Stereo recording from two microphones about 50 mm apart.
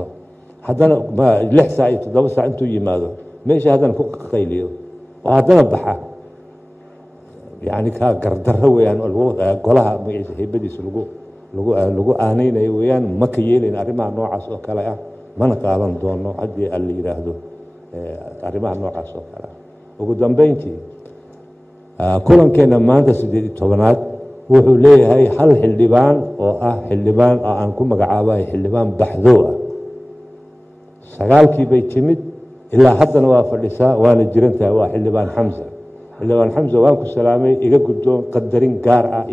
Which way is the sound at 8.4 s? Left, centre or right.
Left.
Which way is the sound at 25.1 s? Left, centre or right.
Left.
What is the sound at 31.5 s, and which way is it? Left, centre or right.
A man's voice, left.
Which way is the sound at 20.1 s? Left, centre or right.
Left.